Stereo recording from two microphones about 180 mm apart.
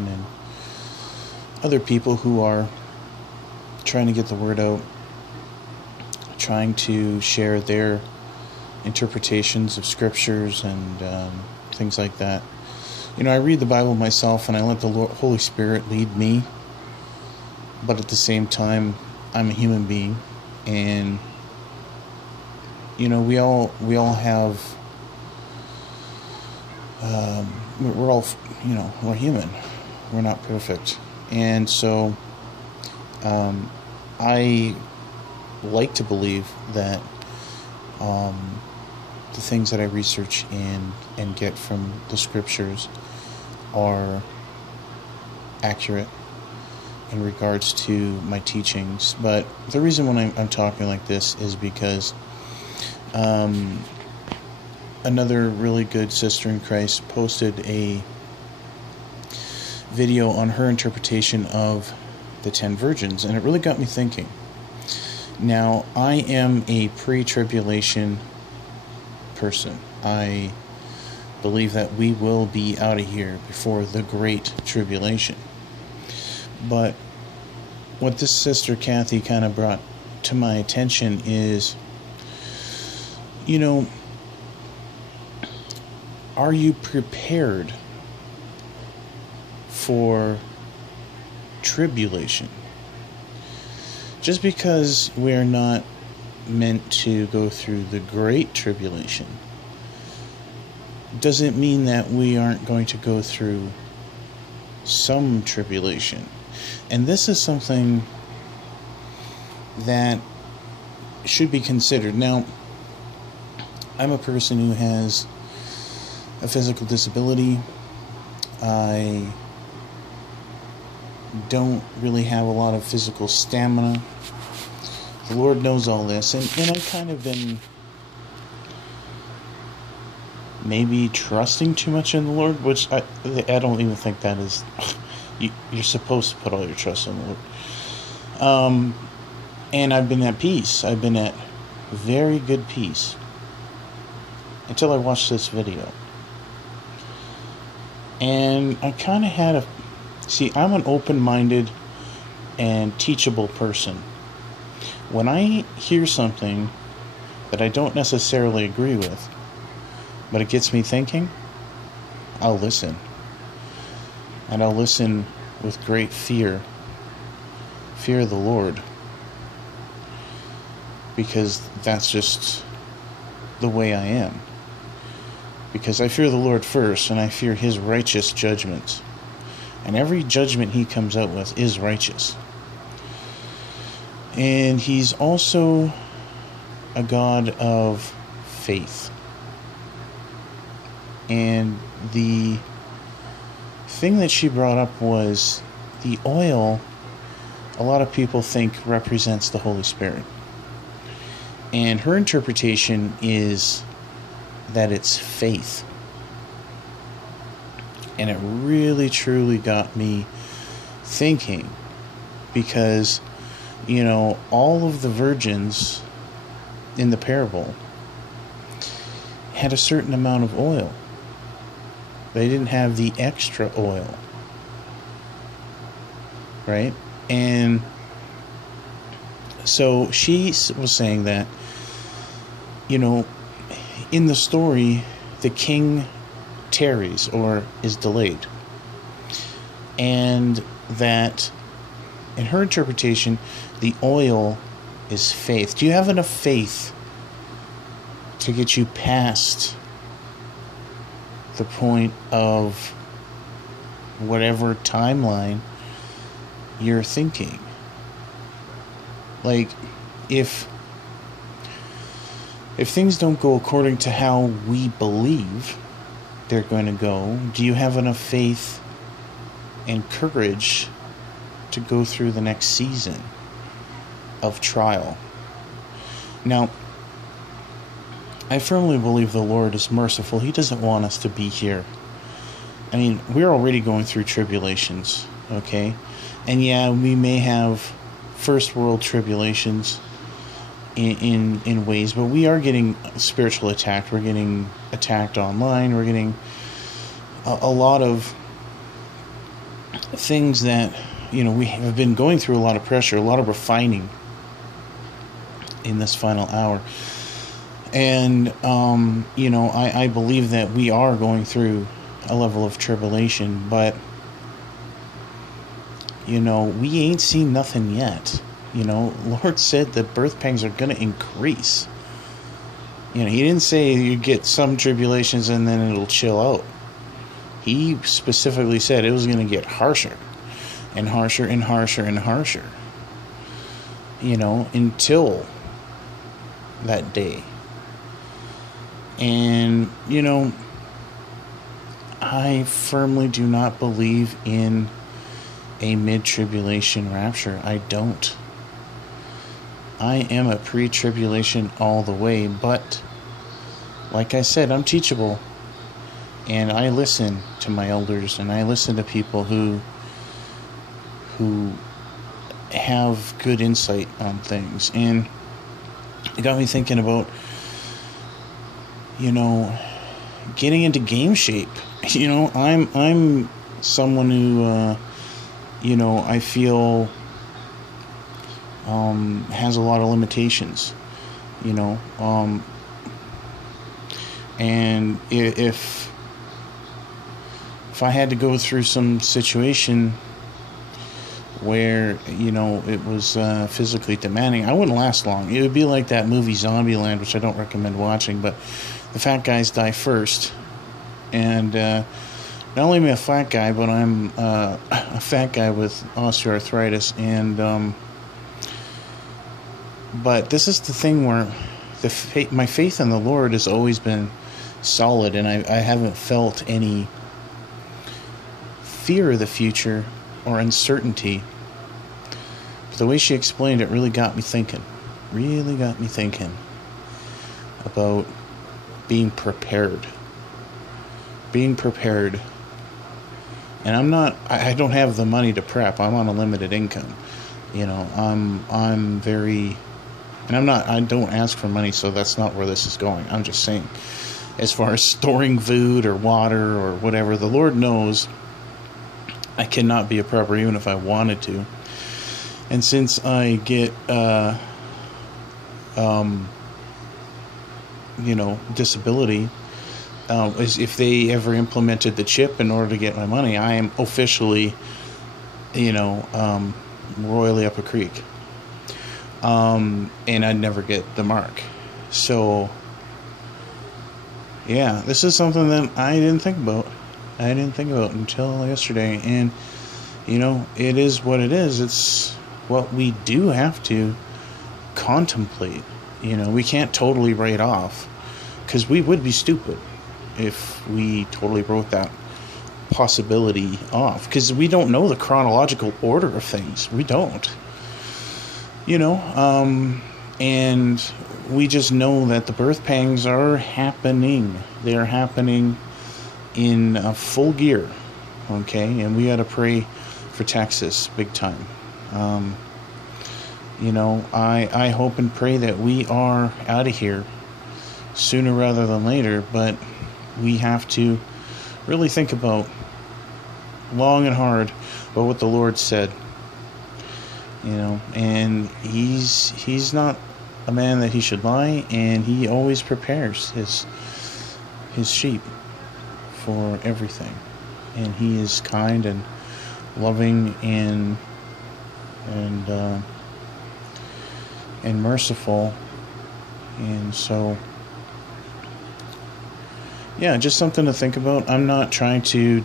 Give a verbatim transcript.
and other people who are trying to get the word out, trying to share their interpretations of scriptures and um, things like that. You know, I read the Bible myself and I let the Lord, Holy Spirit lead me, but at the same time, I'm a human being, and you know, we all we all have. Um, we're all, you know, we're human. We're not perfect, and so um, I like to believe that um, the things that I research and and get from the scriptures are accurate in regards to my teachings. But the reason when I'm, I'm talking like this is because um, another really good sister in Christ posted a video on her interpretation of the ten virgins, and it really got me thinking. Now, I am a pre-tribulation person. I believe that we will be out of here before the Great Tribulation. But what this sister Kathy kind of brought to my attention is, you know, are you prepared for tribulation? Just because we're not meant to go through the Great Tribulation doesn't mean that we aren't going to go through some tribulation. And this is something that should be considered. Now, I'm a person who has a physical disability. I don't really have a lot of physical stamina. The Lord knows all this, and, and I've kind of been maybe trusting too much in the Lord, which I I don't even think that is. You, you're supposed to put all your trust in the Lord. Um, and I've been at peace. I've been at very good peace until I watched this video, and I kind of had a. See, I'm an open-minded and teachable person. When I hear something that I don't necessarily agree with, but it gets me thinking, I'll listen. And I'll listen with great fear. Fear of the Lord. Because that's just the way I am. Because I fear the Lord first, and I fear His righteous judgments. And every judgment He comes out with is righteous. And He's also a God of faith. And the thing that she brought up was the oil, a lot of people think represents the Holy Spirit. And her interpretation is that it's faith. And it really, truly got me thinking, because, you know, all of the virgins in the parable had a certain amount of oil. They didn't have the extra oil, right? And so she was saying that, you know, in the story, the king tarries or is delayed, and that in her interpretation the oil is faith. Do you have enough faith to get you past the point of whatever timeline you're thinking? Like, if if things don't go according to how we believe they're going to go, do you have enough faith and courage to go through the next season of trial? Now, I firmly believe the Lord is merciful. He doesn't want us to be here. I mean, we're already going through tribulations, okay? And yeah, we may have first world tribulations in, in, in ways, but we are getting spiritual attacked. We're getting attacked online. We're getting a, a lot of things that, you know, we have been going through a lot of pressure, a lot of refining in this final hour. And, um, you know, I, I believe that we are going through a level of tribulation, but, you know, we ain't seen nothing yet. You know, Lord said that birth pangs are going to increase. You know, he didn't say you get some tribulations and then it'll chill out. He specifically said it was going to get harsher and harsher and harsher and harsher. You know, until that day. And, you know, I firmly do not believe in a mid-tribulation rapture. I don't. I am a pre-tribulation all the way, but like I said, I'm teachable. And I listen to my elders, and I listen to people who who have good insight on things. And it got me thinking about, you know, getting into game shape. You know, I'm I'm someone who, uh, you know, I feel um, has a lot of limitations. You know, um, and if if I had to go through some situation where, you know, it was uh, physically demanding, I wouldn't last long. It would be like that movie Zombieland, which I don't recommend watching, but the fat guys die first. And uh, not only am I a fat guy, but I'm uh, a fat guy with osteoarthritis. And um, but this is the thing where the fa- my faith in the Lord has always been solid, and I, I haven't felt any fear of the future or uncertainty. But the way she explained it really got me thinking. Really got me thinking about being prepared. Being prepared. And I'm not, I don't have the money to prep. I'm on a limited income. You know, I'm, I'm very, and I'm not, I don't ask for money, so that's not where this is going. I'm just saying, as far as storing food or water or whatever, the Lord knows I cannot be a prepper even if I wanted to. And since I get, uh, um, you know, disability, uh, as if they ever implemented the chip in order to get my money, I am officially, you know, um, royally up a creek. Um, and I'd never get the mark. So, yeah, this is something that I didn't think about. I didn't think about until yesterday. And, you know, it is what it is. It's what we do have to contemplate. You know, we can't totally write off, because we would be stupid if we totally wrote that possibility off, because we don't know the chronological order of things. We don't. You know, um, and we just know that the birth pangs are happening. They're happening in uh, full gear, okay? And we got to pray for Texas big time. Um, you know, I, I hope and pray that we are out of here sooner rather than later, but we have to really think about long and hard about what the Lord said. You know, and he's he's not a man that he should lie, and he always prepares his his sheep for everything. And he is kind and loving and and uh, and merciful. And so, yeah, just something to think about. I'm not trying to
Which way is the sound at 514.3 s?
50° left (ahead or behind).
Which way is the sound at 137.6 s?
40° left (ahead or behind).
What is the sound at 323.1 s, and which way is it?
Speech, 50° left (ahead or behind).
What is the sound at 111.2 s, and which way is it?
Speech, 65° left (ahead or behind).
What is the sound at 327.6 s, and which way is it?
Speech, 50° left (ahead or behind).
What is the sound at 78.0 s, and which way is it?
Speech, 55° left (ahead or behind).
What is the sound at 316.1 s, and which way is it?
Speech, 50° left (ahead or behind).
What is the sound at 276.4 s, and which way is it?
Speech, 50° left (ahead or behind).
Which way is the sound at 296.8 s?
45° left (ahead or behind).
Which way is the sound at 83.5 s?
65° left (ahead or behind).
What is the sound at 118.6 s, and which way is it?
Speech, 60° left (ahead or behind).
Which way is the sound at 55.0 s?
65° left (ahead or behind).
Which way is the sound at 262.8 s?
45° left (ahead or behind).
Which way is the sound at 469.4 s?
50° left (ahead or behind).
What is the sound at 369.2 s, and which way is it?
Speech, 50° left (ahead or behind).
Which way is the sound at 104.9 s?
55° left (ahead or behind).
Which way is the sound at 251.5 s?
50° left (ahead or behind).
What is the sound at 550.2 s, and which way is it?
Speech, 55° left (ahead or behind).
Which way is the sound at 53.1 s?
60° left (ahead or behind).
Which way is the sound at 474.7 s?
50° left (ahead or behind).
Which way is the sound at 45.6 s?
60° left (ahead or behind).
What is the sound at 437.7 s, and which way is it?
Speech, 55° left (ahead or behind).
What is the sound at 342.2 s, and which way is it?
Speech, 50° left (ahead or behind).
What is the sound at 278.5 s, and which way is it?
Speech, 45° left (ahead or behind).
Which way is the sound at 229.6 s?
55° left (ahead or behind).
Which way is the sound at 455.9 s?
50° left (ahead or behind).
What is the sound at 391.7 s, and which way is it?
Speech, 55° left (ahead or behind).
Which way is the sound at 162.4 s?
45° left (ahead or behind).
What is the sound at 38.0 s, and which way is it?
Speech, 55° left (ahead or behind).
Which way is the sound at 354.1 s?
50° left (ahead or behind).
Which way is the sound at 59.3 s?
65° left (ahead or behind).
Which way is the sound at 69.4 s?
65° left (ahead or behind).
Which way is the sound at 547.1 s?
50° left (ahead or behind).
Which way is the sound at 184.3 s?
45° left (ahead or behind).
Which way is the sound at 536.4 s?
55° left (ahead or behind).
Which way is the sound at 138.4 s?
35° left (ahead or behind).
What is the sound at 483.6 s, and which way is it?
Speech, 50° left (ahead or behind).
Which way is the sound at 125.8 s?
60° left (ahead or behind).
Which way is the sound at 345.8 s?
50° left (ahead or behind).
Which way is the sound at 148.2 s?
35° left (ahead or behind).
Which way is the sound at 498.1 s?
50° left (ahead or behind).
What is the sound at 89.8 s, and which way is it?
Speech, 65° left (ahead or behind).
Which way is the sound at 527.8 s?
50° left (ahead or behind).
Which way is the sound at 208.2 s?
55° left (ahead or behind).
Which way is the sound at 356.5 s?
50° left (ahead or behind).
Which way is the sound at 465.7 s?
50° left (ahead or behind).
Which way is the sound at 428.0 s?
50° left (ahead or behind).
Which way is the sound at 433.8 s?
55° left (ahead or behind).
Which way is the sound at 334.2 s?
50° left (ahead or behind).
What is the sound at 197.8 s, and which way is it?
Speech, 50° left (ahead or behind).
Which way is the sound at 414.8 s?
55° left (ahead or behind).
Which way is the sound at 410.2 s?
50° left (ahead or behind).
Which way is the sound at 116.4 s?
60° left (ahead or behind).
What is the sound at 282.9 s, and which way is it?
Speech, 45° left (ahead or behind).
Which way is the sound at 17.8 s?
60° left (ahead or behind).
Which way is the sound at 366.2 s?
50° left (ahead or behind).